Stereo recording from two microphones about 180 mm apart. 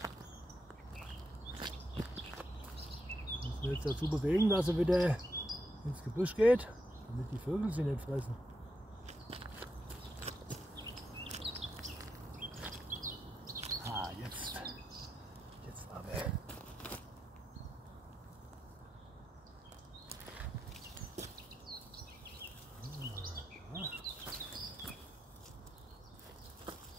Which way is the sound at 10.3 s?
35° right (ahead or behind).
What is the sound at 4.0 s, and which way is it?
Speech, 20° right (ahead or behind).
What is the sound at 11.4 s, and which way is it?
Bird, 75° right (ahead or behind).